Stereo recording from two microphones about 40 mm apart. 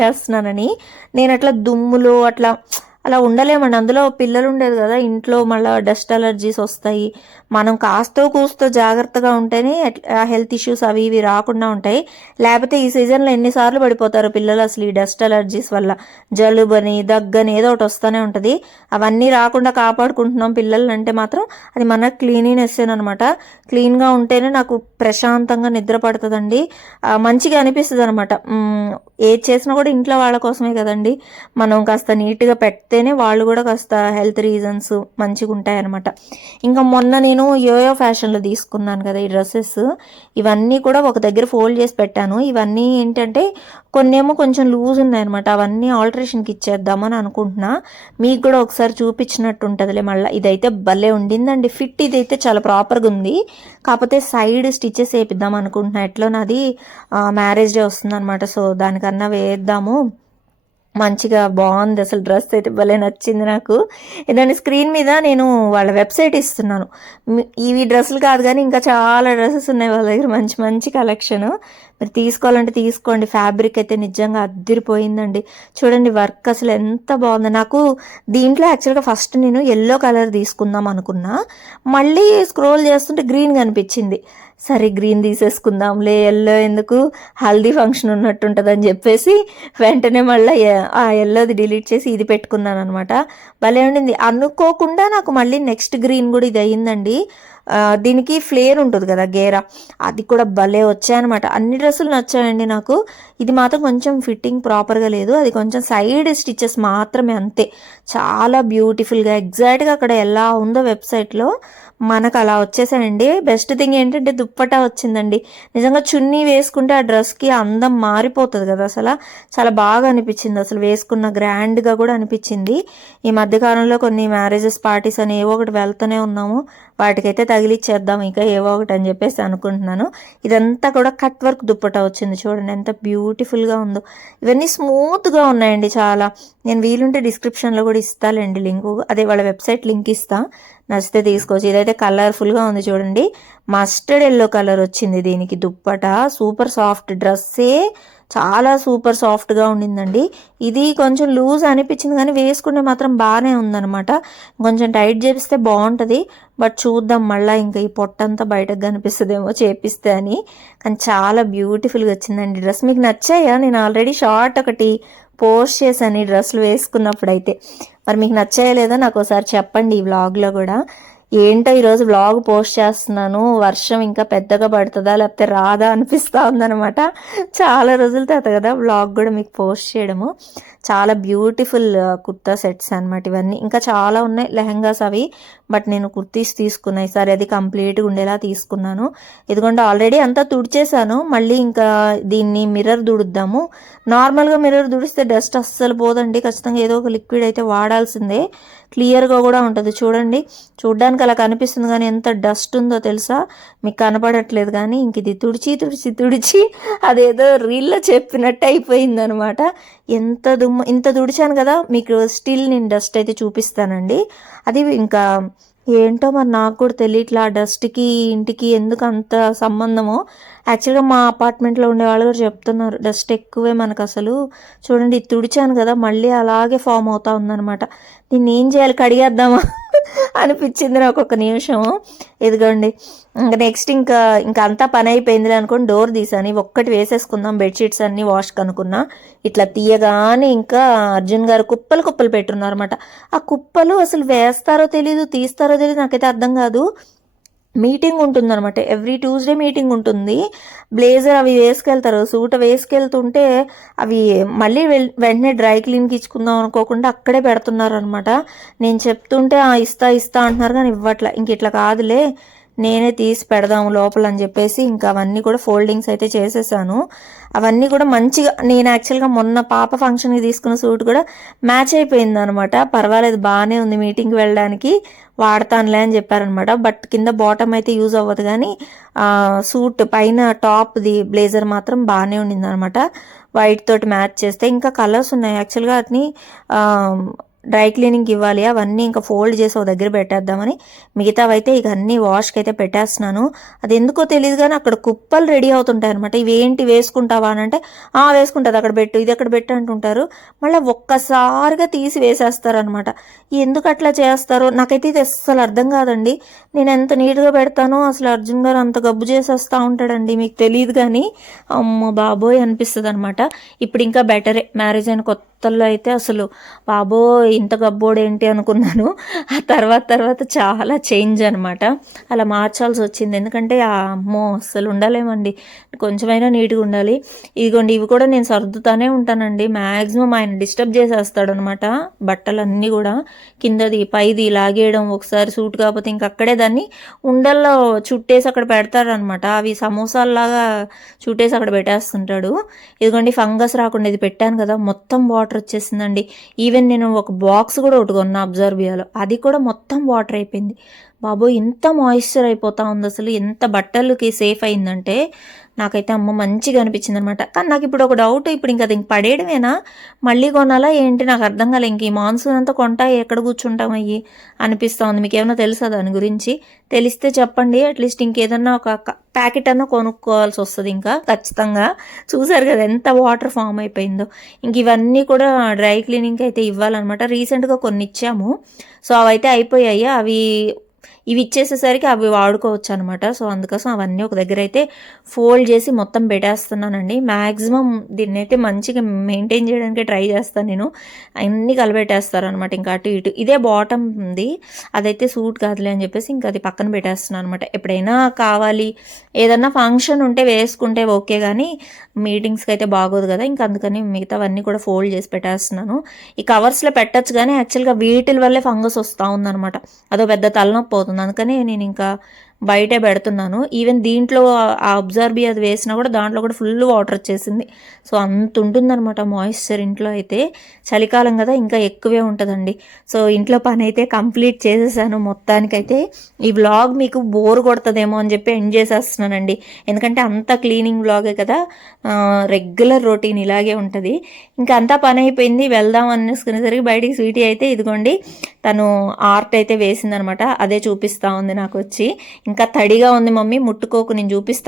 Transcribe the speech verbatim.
పెట్టేస్తున్నానని. నేను అట్లా దుమ్ములు అట్లా అలా ఉండలేమండి. అందులో పిల్లలు ఉండేది కదా ఇంట్లో, మళ్ళీ డస్ట్ అలర్జీస్ వస్తాయి. మనం కాస్తో కూస్తో జాగ్రత్తగా ఉంటేనే హెల్త్ ఇష్యూస్ అవి ఇవి రాకుండా ఉంటాయి. లేకపోతే ఈ సీజన్లో ఎన్నిసార్లు పడిపోతారు పిల్లలు అసలు ఈ డస్ట్ అలర్జీస్ వల్ల. జలుబని దగ్గని ఏదో ఒకటి వస్తూనే ఉంటుంది. అవన్నీ రాకుండా కాపాడుకుంటున్నాం పిల్లలు అంటే మాత్రం అది మన క్లీనినెస్ అనమాట. క్లీన్గా ఉంటేనే నాకు ప్రశాంతంగా నిద్ర పడుతుందండి, మంచిగా అనిపిస్తుంది అనమాట. ఏది చేసినా కూడా ఇంట్లో వాళ్ళ కోసమే కదండి. మనం కాస్త నీట్గా పెడితేనే వాళ్ళు కూడా కాస్త హెల్త్ రీజన్స్ మంచిగా ఉంటాయన్నమాట. ఇంకా మొన్న నేను యోయో ఫ్యాషన్లో తీసుకున్నాను కదా ఈ డ్రెస్సెస్, ఇవన్నీ కూడా ఒక దగ్గర ఫోల్డ్ చేసి పెట్టాను. ఇవన్నీ ఏంటంటే కొన్ని ఏమో కొంచెం లూజ్ ఉన్నాయన్నమాట, అవన్నీ ఆల్టరేషన్కి ఇచ్చేద్దామని అనుకుంటున్నా. మీకు కూడా ఒకసారి చూపించినట్టు ఉంటుందిలే మళ్ళీ. ఇదైతే భలే ఉండిందండి ఫిట్, ఇదైతే చాలా ప్రాపర్గా ఉంది. కాకపోతే సైడ్ స్టిచెస్ వేపిద్దాం అనుకుంటున్నా. ఎట్లా నాది మ్యారేజ్ డే వస్తుంది అనమాట, సో దానికన్నా వేద్దాము. మంచిగా బాగుంది అసలు, డ్రెస్ అయితే భలే నచ్చింది నాకు. ఏదంటే స్క్రీన్ మీద నేను వాళ్ళ వెబ్సైట్ ఇస్తున్నాను. ఇవి డ్రెస్సులు కాదు కానీ ఇంకా చాలా డ్రెస్సెస్ ఉన్నాయి వాళ్ళ దగ్గర, మంచి మంచి కలెక్షన్. మీరు తీసుకోవాలంటే తీసుకోండి. ఫ్యాబ్రిక్ అయితే నిజంగా అద్దిరిపోయిందండి. చూడండి వర్క్ అసలు ఎంత బాగుంది. నాకు దీంట్లో యాక్చువల్గా ఫస్ట్ నేను ఎల్లో కలర్ తీసుకుందాం అనుకున్నా, మళ్ళీ స్క్రోల్ చేస్తుంటే గ్రీన్ కనిపించింది. సరే గ్రీన్ తీసేసుకుందాంలే, ఎల్లో ఎందుకు, హల్దీ ఫంక్షన్ ఉన్నట్టుంటుంది అని చెప్పేసి వెంటనే మళ్ళీ ఆ ఎల్లోది డిలీట్ చేసి ఇది పెట్టుకున్నాను అనమాట. భలే ఉండింది. అనుకోకుండా నాకు మళ్ళీ నెక్స్ట్ గ్రీన్ కూడా ఇది అయ్యిందండి. దీనికి ఫ్లేర్ ఉంటుంది కదా గేరా, అది కూడా భలే వచ్చాయన్నమాట. అన్ని డ్రెస్సులు నచ్చాయండి నాకు. ఇది మాత్రం కొంచెం ఫిట్టింగ్ ప్రాపర్గా లేదు, అది కొంచెం సైడ్ స్టిచెస్ మాత్రమే అంతే. చాలా బ్యూటిఫుల్గా ఎగ్జాక్ట్గా అక్కడ ఎలా ఉందో వెబ్సైట్లో మనకు అలా వచ్చేసాయండి. బెస్ట్ థింగ్ ఏంటంటే దుప్పటా వచ్చిందండి. నిజంగా చున్నీ వేసుకుంటే ఆ డ్రెస్కి అందం మారిపోతుంది కదా అసలు. చాలా బాగా అనిపించింది అసలు, వేసుకున్న గ్రాండ్గా కూడా అనిపించింది. ఈ మధ్యకాలంలో కొన్ని మ్యారేజెస్ పార్టీస్ అని ఏవో ఒకటి వెళ్తూనే ఉన్నాము, వాటికైతే తగిలిచ్చేద్దాం ఇంకా ఏవో ఒకటి అని చెప్పేసి అనుకుంటున్నాను. ఇదంతా కూడా కట్ వర్క్ దుప్పటా వచ్చింది, చూడండి ఎంత బ్యూటిఫుల్గా ఉందో. ఇవన్నీ స్మూత్గా ఉన్నాయండి చాలా. నేను వీలుంటే డిస్క్రిప్షన్లో కూడా ఇస్తానండి లింక్, అదే వాళ్ళ వెబ్సైట్ లింక్ ఇస్తా, నచ్చితే తీసుకోవచ్చు. ఇదైతే కలర్ఫుల్గా ఉంది చూడండి, మస్టర్డ్ ఎల్లో కలర్ వచ్చింది దీనికి దుప్పటా. సూపర్ సాఫ్ట్ డ్రెస్సే, చాలా సూపర్ సాఫ్ట్గా ఉండిందండి. ఇది కొంచెం లూజ్ అనిపించింది కానీ వేసుకుంటే మాత్రం బాగానే ఉందన్నమాట. కొంచెం టైట్ చేపిస్తే బాగుంటుంది, బట్ చూద్దాం మళ్ళీ ఇంకా ఈ పొట్టంతా బయటకు కనిపిస్తుందేమో చేపిస్తే అని. కానీ చాలా బ్యూటిఫుల్గా వచ్చిందండి డ్రెస్. మీకు నచ్చాయా? నేను ఆల్రెడీ షార్ట్ ఒకటి పోస్ట్ చేశాను ఈ డ్రెస్సులు వేసుకున్నప్పుడు అయితే. మరి మీకు నచ్చాయో లేదో నాకు ఒకసారి చెప్పండి ఈ వ్లాగ్లో కూడా. ఏంటో ఈరోజు వ్లాగ్ పోస్ట్ చేస్తున్నాను, వర్షం ఇంకా పెద్దగా పడుతుందా లేకపోతే రాదా అనిపిస్తూ ఉందనమాట. చాలా రోజుల తర్వాత కదా వ్లాగ్ కూడా మీకు పోస్ట్ చేయడము. చాలా బ్యూటిఫుల్ కుర్తా సెట్స్ అనమాట ఇవన్నీ. ఇంకా చాలా ఉన్నాయి లెహంగాస్ అవి, బట్ నేను కుర్తీస్ తీసుకున్నాయి సరే అది కంప్లీట్గా ఉండేలా తీసుకున్నాను. ఎందుకంటే ఆల్రెడీ అంతా తుడిచేసాను, మళ్ళీ ఇంకా దీన్ని మిర్రర్ తుడుద్దాము. నార్మల్గా మిర్రర్ తుడిస్తే డస్ట్ అస్సలు పోదండి, ఖచ్చితంగా ఏదో ఒక లిక్విడ్ అయితే వాడాల్సిందే. క్లియర్గా కూడా ఉంటుంది చూడండి, చూడ్డానికి అలా కనిపిస్తుంది కానీ ఎంత డస్ట్ ఉందో తెలుసా, మీకు కనపడట్లేదు కానీ ఇంక ఇది తుడిచి తుడిచి తుడిచి అదేదో రీల్లో చెప్పినట్టు అయిపోయింది అనమాట. ఎంత దుమ్ము, ఇంత తుడిచాను కదా, మీకు స్టిల్ నేను డస్ట్ అయితే చూపిస్తానండి. అది ఇంకా ఏంటో మరి నాకు కూడా తెలియట్లా డస్ట్కి ఇంటికి ఎందుకు అంత సంబంధమో. యాక్చువల్గా మా అపార్ట్మెంట్లో ఉండేవాళ్ళు కూడా చెప్తున్నారు డస్ట్ ఎక్కువే మనకు అసలు. చూడండి తుడిచాను కదా మళ్ళీ అలాగే ఫామ్ అవుతా ఉందన్నమాట. దీన్ని ఏం చేయాలి, కడిగేద్దామా అనిపించింది నాకు ఒక నిమిషం. ఇదిగోండి ఇంకా నెక్స్ట్ ఇంకా ఇంకా అంతా పని అయిపోయింది అనుకోండి, డోర్ తీసాను. ఒక్కటి వేసేసుకుందాం బెడ్షీట్స్ అన్నీ వాష్ కనుక్కున్నా. ఇట్లా తీయగానే ఇంకా అర్జున్ గారు కుప్పలు కుప్పలు పెట్టున్నారు అనమాట. ఆ కుప్పలు అసలు వేస్తారో తెలీదు, తీస్తారో తెలీదు, నాకైతే అర్థం కాదు. మీటింగ్ ఉంటుంది అనమాట, ఎవ్రీ ట్యూస్డే మీటింగ్ ఉంటుంది. బ్లేజర్ అవి వేసుకెళ్తారు, సూట్ వేసుకెళ్తుంటే అవి మళ్ళీ వెంటనే డ్రై క్లీన్కి ఇచ్చుకుందాం అనుకోకుండా అక్కడే పెడుతున్నారు అనమాట. నేను చెప్తుంటే ఇస్తా ఇస్తా అంటున్నారు కానీ ఇవ్వట్లా. ఇంక ఇట్లా కాదులే నేనే తీసి పెడదాము లోపల అని చెప్పేసి ఇంకా అవన్నీ కూడా ఫోల్డింగ్స్ అయితే చేసేసాను. అవన్నీ కూడా మంచిగా, నేను యాక్చువల్గా మొన్న పాప ఫంక్షన్కి తీసుకున్న సూట్ కూడా మ్యాచ్ అయిపోయింది అనమాట. పర్వాలేదు, బాగానే ఉంది, మీటింగ్కి వెళ్ళడానికి వాడతానులే అని చెప్పారనమాట. బట్ కింద బాటమ్ అయితే యూజ్ అవ్వదు కానీ సూట్ పైన టాప్ది బ్లేజర్ మాత్రం బాగానే ఉండింది అనమాట. వైట్ తోటి మ్యాచ్ చేస్తే ఇంకా కలర్స్ ఉన్నాయి. యాక్చువల్గా వాటిని డ్రై క్లీనింగ్కి ఇవ్వాలి, అవన్నీ ఇంకా ఫోల్డ్ చేసి ఒక దగ్గర పెట్టేద్దామని మిగతావైతే ఇక అన్నీ వాష్కి అయితే పెట్టేస్తున్నాను. అది ఎందుకో తెలియదు కానీ అక్కడ కుప్పలు రెడీ అవుతుంటాయి అనమాట. ఇవేంటి వేసుకుంటావా అని అంటే ఆ వేసుకుంటుంది, అక్కడ పెట్టు, ఇది అక్కడ పెట్టు అంటుంటారు. మళ్ళీ ఒక్కసారిగా తీసి వేసేస్తారనమాట. ఎందుకు అట్లా చేస్తారో నాకైతే ఇది అస్సలు అర్థం కాదండి. నేను ఎంత నీట్గా పెడతానో అసలు అర్జున్ గారు అంత గబ్బు చేసేస్తూ ఉంటాడండి. మీకు తెలియదు కానీ అమ్మ బాబోయ్ అనిపిస్తుంది అనమాట. ఇప్పుడు ఇంకా బెటరే, మ్యారేజ్ అయిన కొత్తల్లో అయితే అసలు బాబోయ్ ఇంత గబ్బోడేంటి అనుకున్నాను. ఆ తర్వాత తర్వాత చాలా చేంజ్ అనమాట. అలా మార్చాల్సి వచ్చింది, ఎందుకంటే అమ్మో అస్సలు ఉండలేమండి, కొంచెమైనా నీట్గా ఉండాలి. ఇదిగోండి ఇవి కూడా నేను సర్దుతానే ఉంటానండి. మ్యాక్సిమం ఆయన డిస్టర్బ్ చేసేస్తాడు అనమాట. బట్టలన్నీ కూడా కిందది పైది లాగేయడం, ఒకసారి సూట్ కాకపోతే ఇంక అక్కడే దాన్ని ఉండల్లో చుట్టేసి అక్కడ పెడతాడనమాట. అవి సమోసాల్లాగా చుట్టేసి అక్కడ పెట్టేస్తుంటాడు. ఇదిగోండి ఫంగస్ రాకుండా ఇది పెట్టాను కదా, మొత్తం వాటర్ వచ్చేసిందండి. ఈవెన్ నేను ఒక బాక్స్ కూడా ఒకటి కొన్నా అబ్జర్బియాలో, అది కూడా మొత్తం వాటర్ అయిపోయింది. బాబోయ్ ఇంత మాయిశ్చర్ అయిపోతా ఉంది, అసలు ఎంత బట్టలకి సేఫ్ అయిందంటే నాకైతే అమ్మ మంచిగా అనిపించింది అనమాట. కానీ నాకు ఇప్పుడు ఒక డౌట్, ఇప్పుడు ఇంకా అది ఇంక పడేయడమేనా, మళ్ళీ కొనాలా ఏంటి నాకు అర్థం కాలే. ఇంక ఈ మాన్సూన్ అంతా కొంటా ఎక్కడ కూర్చుంటాం అయ్యి అనిపిస్తూ ఉంది. మీకు ఏమైనా తెలుసా దాని గురించి? తెలిస్తే చెప్పండి. అట్లీస్ట్ ఇంకేదన్నా ఒక ప్యాకెట్ అన్నా కొనుక్కోవాల్సి వస్తుంది ఇంకా ఖచ్చితంగా. చూసారు కదా ఎంత వాటర్ ఫామ్ అయిపోయిందో. ఇంక ఇవన్నీ కూడా డ్రై క్లీనింగ్కి అయితే ఇవ్వాలన్నమాట. రీసెంట్గా కొన్ని ఇచ్చాము, సో అవైతే అయిపోయాయి. అవి ఇవి ఇచ్చేసేసరికి అవి వాడుకోవచ్చు అనమాట. సో అందుకోసం అవన్నీ ఒక దగ్గర అయితే ఫోల్డ్ చేసి మొత్తం పెట్టేస్తున్నానండి. మ్యాక్సిమం దీన్ని అయితే మంచిగా మెయింటైన్ చేయడానికి ట్రై చేస్తాను నేను. అన్నీ కలిపెట్టేస్తారనమాట ఇంకా అటు ఇటు. ఇదే బాటమ్ ఉంది, అదైతే సూట్ కాదులే అని చెప్పేసి ఇంకా అది పక్కన పెట్టేస్తున్నాను అనమాట. ఎప్పుడైనా కావాలి ఏదన్నా ఫంక్షన్ ఉంటే వేసుకుంటే ఓకే, కానీ మీటింగ్స్కి అయితే బాగోదు కదా, ఇంకా అందుకని మిగతావన్నీ కూడా ఫోల్డ్ చేసి పెట్టేస్తున్నాను. ఈ కవర్స్లో పెట్టచ్చు కానీ యాక్చువల్గా వీటి వల్లే ఫంగస్ వస్తూ ఉందన్నమాట. అదో పెద్ద తలనొప్పి అవుతుంది, అందుకని నేను ఇంకా బయటే పెడుతున్నాను. ఈవెన్ దీంట్లో ఆ అబ్జర్బీ అది వేసినా కూడా దాంట్లో కూడా ఫుల్ వాటర్ వచ్చేసింది. సో అంత ఉంటుందన్నమాట మాయిశ్చర్ ఇంట్లో అయితే. చలికాలం కదా ఇంకా ఎక్కువే ఉంటుందండి. సో ఇంట్లో పని అయితే కంప్లీట్ చేసేసాను మొత్తానికైతే. ఈ వ్లాగ్ మీకు బోర్ కొడుతుందేమో అని చెప్పి ఎండ్ చేసేస్తున్నానండి, ఎందుకంటే అంతా క్లీనింగ్ వ్లాగే కదా, రెగ్యులర్ రొటీన్ ఇలాగే ఉంటుంది. ఇంకా అంతా పని అయిపోయింది, వెళ్దాం అనేసుకునేసరికి బయటికి స్వీటీ అయితే ఇదిగోండి తను ఆర్ట్ అయితే వేసిందనమాట. అదే చూపిస్తూ ఉంది నాకు వచ్చి. ఇంకా తడిగా ఉంది మమ్మీ ముట్టుకోకు, నేను చూపిస్తాను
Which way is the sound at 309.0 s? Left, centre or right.
Centre.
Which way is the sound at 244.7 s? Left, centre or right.
Right.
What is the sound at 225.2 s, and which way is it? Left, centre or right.
Speech, right.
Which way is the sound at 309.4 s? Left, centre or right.
Right.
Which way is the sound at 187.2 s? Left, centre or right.
Right.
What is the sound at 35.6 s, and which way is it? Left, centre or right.
Speech, right.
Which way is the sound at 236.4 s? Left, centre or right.
Right.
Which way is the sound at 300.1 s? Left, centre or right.
Centre.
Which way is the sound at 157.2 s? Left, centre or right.
Right.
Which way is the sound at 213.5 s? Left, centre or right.
Right.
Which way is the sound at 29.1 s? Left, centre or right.
Right.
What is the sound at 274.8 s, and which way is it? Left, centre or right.
Speech, right.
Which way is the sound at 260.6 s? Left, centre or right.
Right.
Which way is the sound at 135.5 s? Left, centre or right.
Right.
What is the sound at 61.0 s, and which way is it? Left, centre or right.
Speech, right.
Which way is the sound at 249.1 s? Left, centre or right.
Right.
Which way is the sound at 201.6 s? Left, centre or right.
Right.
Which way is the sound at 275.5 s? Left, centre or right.
Centre.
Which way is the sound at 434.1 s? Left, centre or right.
Centre.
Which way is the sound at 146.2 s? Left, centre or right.
Centre.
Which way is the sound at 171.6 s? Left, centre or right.
Right.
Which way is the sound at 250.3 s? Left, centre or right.
Right.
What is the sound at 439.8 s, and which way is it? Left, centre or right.
A woman's voice, centre.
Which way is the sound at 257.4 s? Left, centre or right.
Right.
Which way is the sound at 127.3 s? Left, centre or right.
Right.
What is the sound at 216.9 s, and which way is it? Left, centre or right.
Speech, right.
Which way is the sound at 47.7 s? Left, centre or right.
Right.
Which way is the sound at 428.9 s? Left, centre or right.
Right.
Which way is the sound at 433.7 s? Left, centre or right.
Centre.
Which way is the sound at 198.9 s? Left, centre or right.
Right.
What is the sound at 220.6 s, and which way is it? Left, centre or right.
Speech, right.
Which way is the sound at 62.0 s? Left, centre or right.
Right.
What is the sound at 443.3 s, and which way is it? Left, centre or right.
Speech, centre.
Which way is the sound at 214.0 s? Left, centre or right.
Right.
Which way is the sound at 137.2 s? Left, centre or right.
Right.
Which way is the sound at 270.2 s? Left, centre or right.
Right.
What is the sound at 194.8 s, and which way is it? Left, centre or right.
Speech, right.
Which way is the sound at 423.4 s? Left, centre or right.
Right.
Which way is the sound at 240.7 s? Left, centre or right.
Right.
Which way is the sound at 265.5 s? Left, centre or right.
Right.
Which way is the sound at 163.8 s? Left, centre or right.
Right.